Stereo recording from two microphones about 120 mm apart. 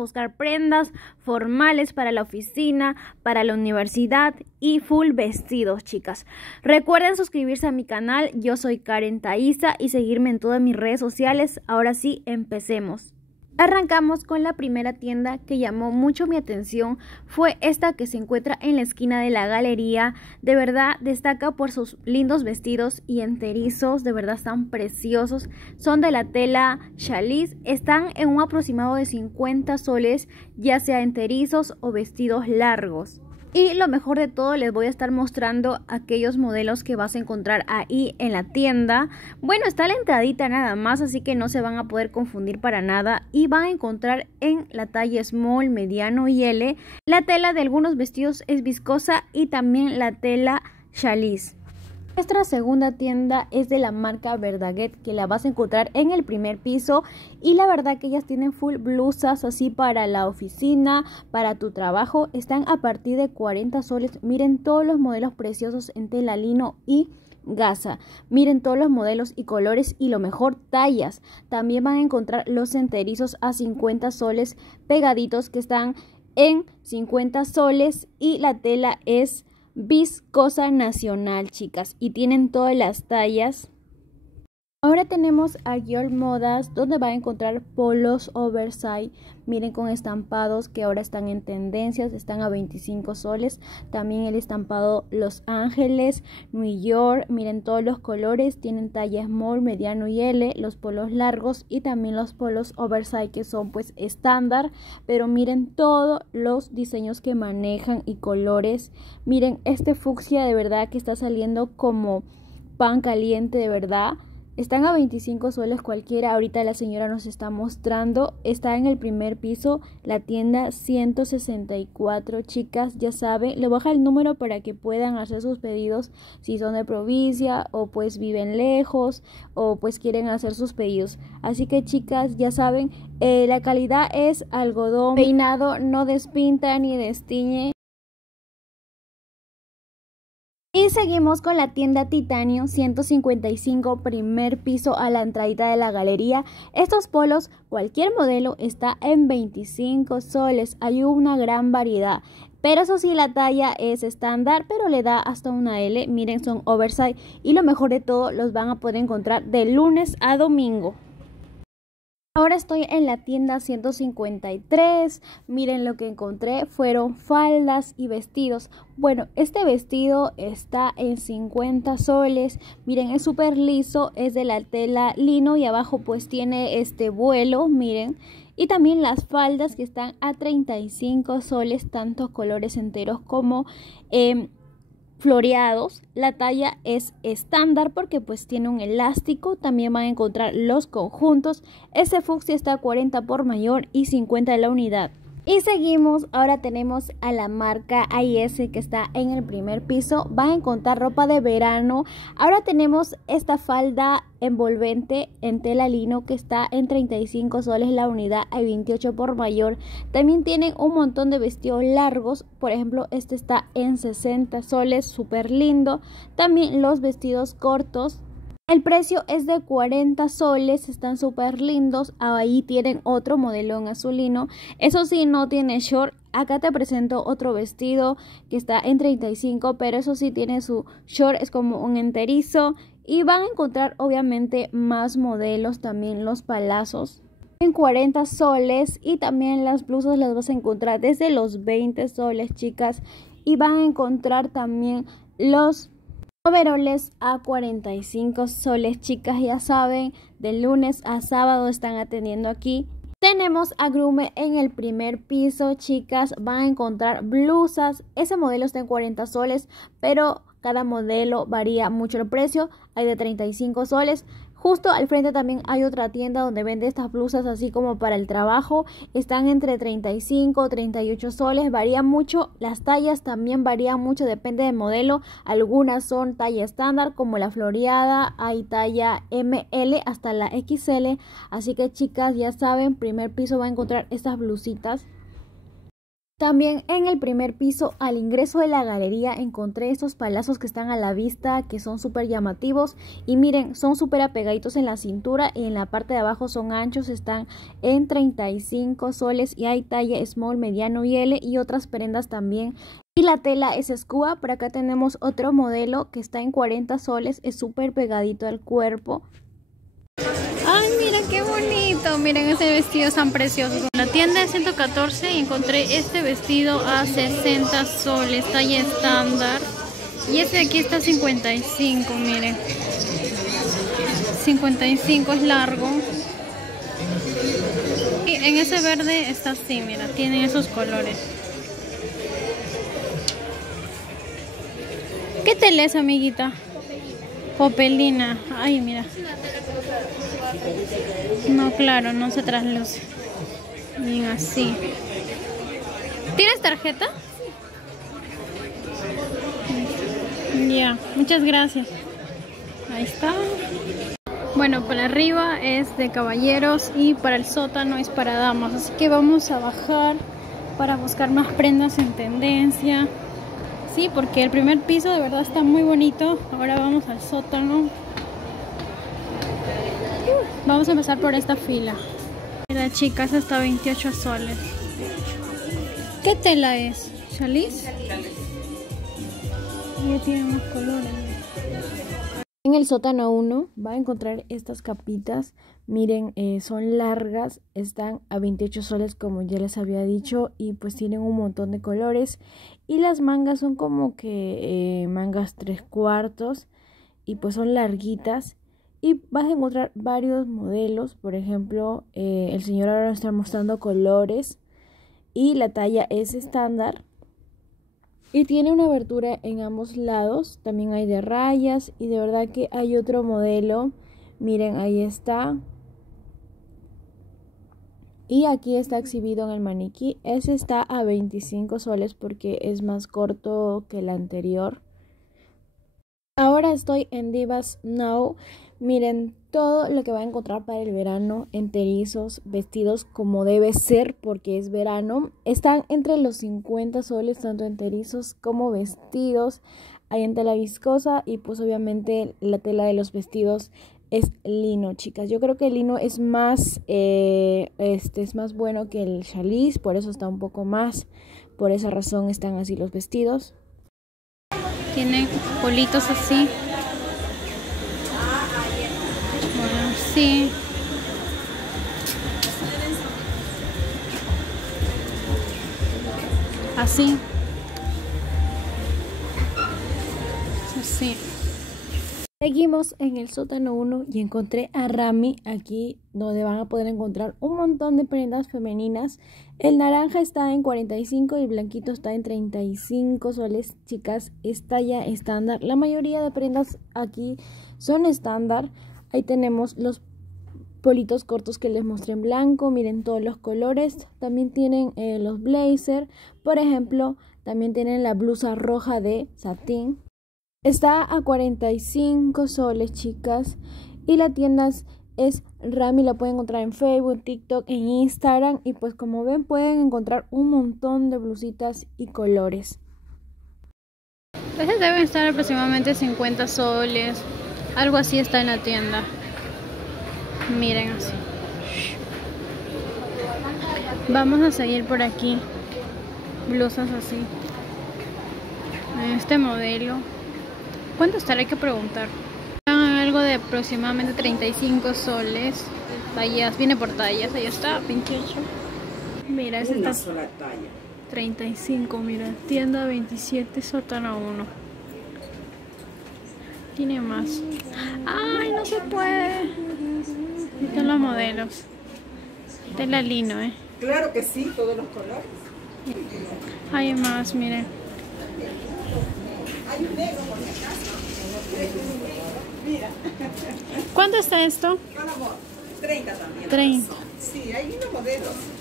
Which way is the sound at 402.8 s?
40° left (ahead or behind).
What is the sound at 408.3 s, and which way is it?
A woman's voice, 45° left (ahead or behind).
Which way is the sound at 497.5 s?
45° left (ahead or behind).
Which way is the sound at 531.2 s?
20° left (ahead or behind).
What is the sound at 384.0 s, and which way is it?
A woman's voice, 30° left (ahead or behind).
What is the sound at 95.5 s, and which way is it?
A woman's voice, 45° left (ahead or behind).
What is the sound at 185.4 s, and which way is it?
A woman's voice, 55° left (ahead or behind).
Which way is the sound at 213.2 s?
35° left (ahead or behind).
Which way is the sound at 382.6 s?
40° left (ahead or behind).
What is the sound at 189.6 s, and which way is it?
A woman's voice, 45° left (ahead or behind).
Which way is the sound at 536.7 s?
20° left (ahead or behind).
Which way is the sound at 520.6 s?
15° left (ahead or behind).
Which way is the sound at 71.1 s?
30° left (ahead or behind).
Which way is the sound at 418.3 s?
35° left (ahead or behind).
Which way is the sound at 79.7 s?
30° left (ahead or behind).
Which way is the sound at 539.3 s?
20° right (ahead or behind).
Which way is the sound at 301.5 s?
30° left (ahead or behind).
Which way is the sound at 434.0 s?
55° left (ahead or behind).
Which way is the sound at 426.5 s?
40° left (ahead or behind).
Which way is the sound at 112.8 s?
40° left (ahead or behind).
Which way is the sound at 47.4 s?
10° left (ahead or behind).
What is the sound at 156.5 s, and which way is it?
A woman's voice, 35° left (ahead or behind).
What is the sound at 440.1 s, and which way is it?
Speech, 55° left (ahead or behind).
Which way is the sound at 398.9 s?
40° left (ahead or behind).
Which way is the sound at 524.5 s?
30° left (ahead or behind).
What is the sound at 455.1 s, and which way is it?
A woman's voice, 10° left (ahead or behind).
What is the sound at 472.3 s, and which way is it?
A woman's voice, 45° left (ahead or behind).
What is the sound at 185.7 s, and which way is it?
A woman's voice, 45° left (ahead or behind).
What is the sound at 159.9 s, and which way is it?
A woman's voice, 50° left (ahead or behind).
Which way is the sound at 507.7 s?
50° left (ahead or behind).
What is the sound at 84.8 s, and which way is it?
Speech, 30° left (ahead or behind).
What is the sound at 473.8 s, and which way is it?
A woman's voice, 45° left (ahead or behind).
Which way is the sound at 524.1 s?
15° left (ahead or behind).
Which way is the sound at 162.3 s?
35° left (ahead or behind).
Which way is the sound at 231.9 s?
45° left (ahead or behind).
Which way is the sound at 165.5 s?
20° left (ahead or behind).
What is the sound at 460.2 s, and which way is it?
A woman's voice, 10° left (ahead or behind).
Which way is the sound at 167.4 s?
40° left (ahead or behind).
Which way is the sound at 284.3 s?
35° left (ahead or behind).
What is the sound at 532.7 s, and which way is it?
Speech, centre (ahead or behind).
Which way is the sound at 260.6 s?
35° left (ahead or behind).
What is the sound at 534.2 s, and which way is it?
A woman's voice, 30° left (ahead or behind).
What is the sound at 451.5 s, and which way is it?
Speech, 50° left (ahead or behind).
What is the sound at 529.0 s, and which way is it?
A woman's voice, 20° left (ahead or behind).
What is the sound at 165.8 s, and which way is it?
A woman's voice, 25° left (ahead or behind).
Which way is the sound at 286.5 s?
30° left (ahead or behind).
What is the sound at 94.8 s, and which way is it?
A woman's voice, 35° left (ahead or behind).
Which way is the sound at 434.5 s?
40° left (ahead or behind).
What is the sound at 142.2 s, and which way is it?
A woman's voice, 35° left (ahead or behind).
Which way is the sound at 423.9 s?
40° left (ahead or behind).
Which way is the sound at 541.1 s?
25° right (ahead or behind).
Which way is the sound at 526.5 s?
35° left (ahead or behind).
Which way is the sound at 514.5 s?
15° left (ahead or behind).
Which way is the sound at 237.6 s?
30° left (ahead or behind).